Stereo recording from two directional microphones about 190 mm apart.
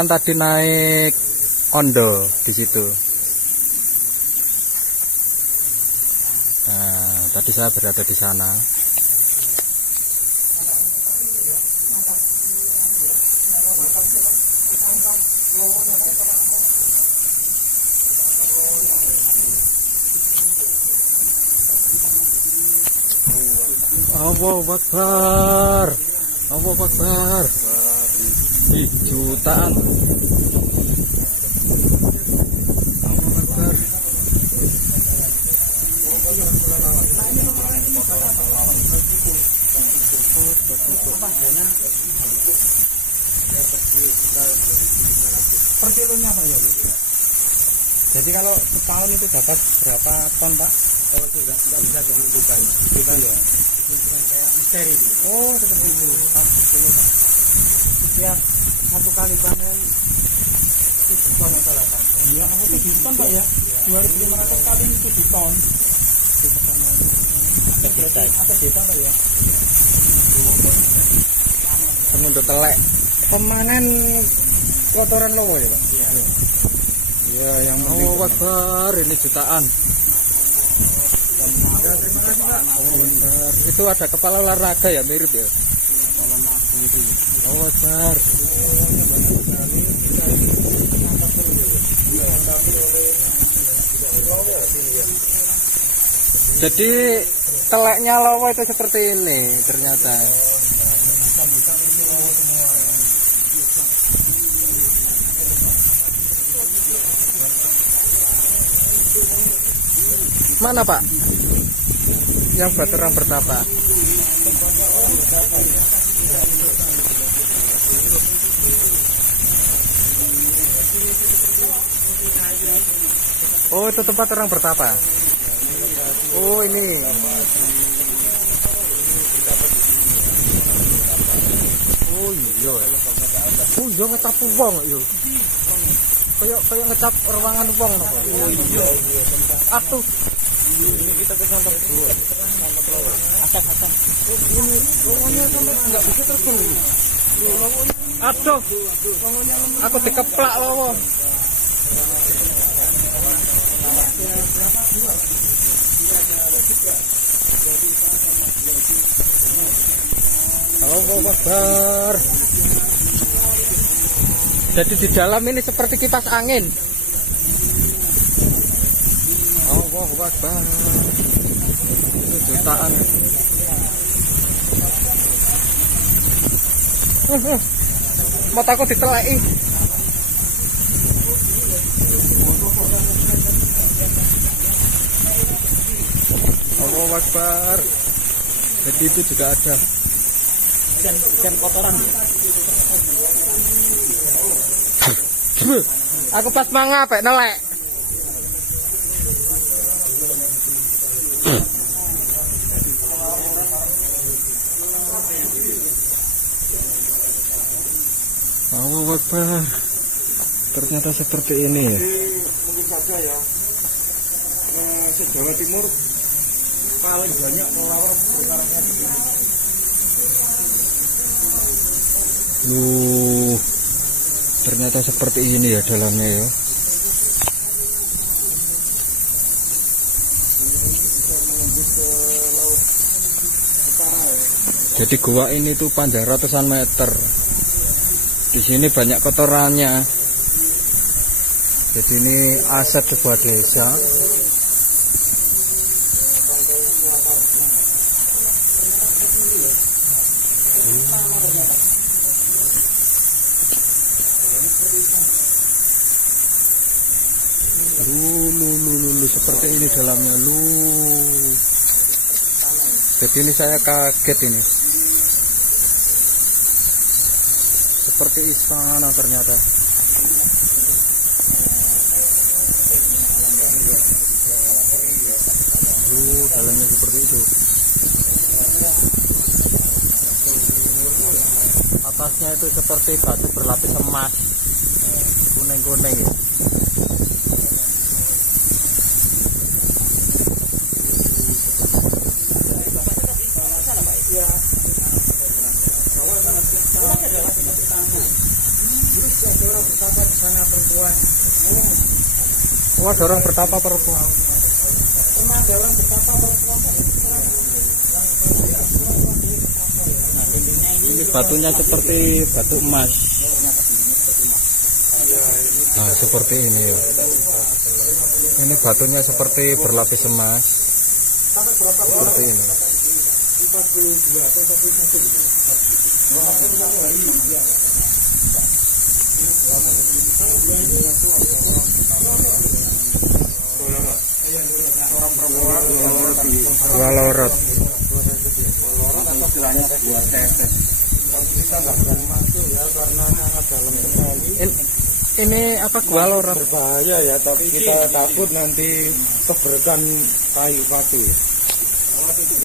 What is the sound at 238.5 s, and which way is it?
Speech, 30° right (ahead or behind).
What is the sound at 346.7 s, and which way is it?
Speech, 50° left (ahead or behind).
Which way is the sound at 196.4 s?
30° right (ahead or behind).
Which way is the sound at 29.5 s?
30° right (ahead or behind).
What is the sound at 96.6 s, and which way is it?
Speech, 30° right (ahead or behind).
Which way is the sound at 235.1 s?
30° right (ahead or behind).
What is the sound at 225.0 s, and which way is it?
Speech, 30° right (ahead or behind).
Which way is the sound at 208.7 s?
25° right (ahead or behind).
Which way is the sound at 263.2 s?
15° right (ahead or behind).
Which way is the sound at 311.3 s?
30° right (ahead or behind).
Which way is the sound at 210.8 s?
40° right (ahead or behind).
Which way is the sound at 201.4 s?
30° right (ahead or behind).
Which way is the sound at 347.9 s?
45° left (ahead or behind).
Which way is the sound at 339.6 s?
60° left (ahead or behind).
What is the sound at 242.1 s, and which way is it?
Speech, 15° right (ahead or behind).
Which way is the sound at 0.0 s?
20° right (ahead or behind).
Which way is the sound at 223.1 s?
30° right (ahead or behind).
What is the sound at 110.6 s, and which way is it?
Speech, 25° right (ahead or behind).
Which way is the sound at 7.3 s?
25° right (ahead or behind).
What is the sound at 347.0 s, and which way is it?
Speech, 35° left (ahead or behind).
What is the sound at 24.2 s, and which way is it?
Speech, 25° right (ahead or behind).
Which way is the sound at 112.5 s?
10° right (ahead or behind).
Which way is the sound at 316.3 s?
20° right (ahead or behind).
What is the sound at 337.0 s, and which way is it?
Speech, 15° right (ahead or behind).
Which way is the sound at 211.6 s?
40° right (ahead or behind).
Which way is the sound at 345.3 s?
25° right (ahead or behind).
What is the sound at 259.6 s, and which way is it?
Speech, 25° right (ahead or behind).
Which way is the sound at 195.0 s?
25° right (ahead or behind).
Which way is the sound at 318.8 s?
15° right (ahead or behind).